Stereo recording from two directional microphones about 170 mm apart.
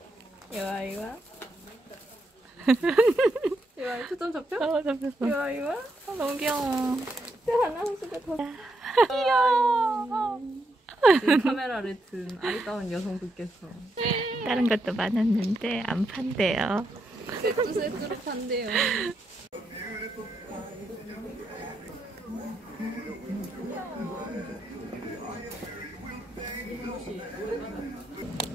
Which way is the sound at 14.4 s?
Centre (ahead or behind).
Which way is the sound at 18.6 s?
Centre (ahead or behind).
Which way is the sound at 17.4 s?
60° right (ahead or behind).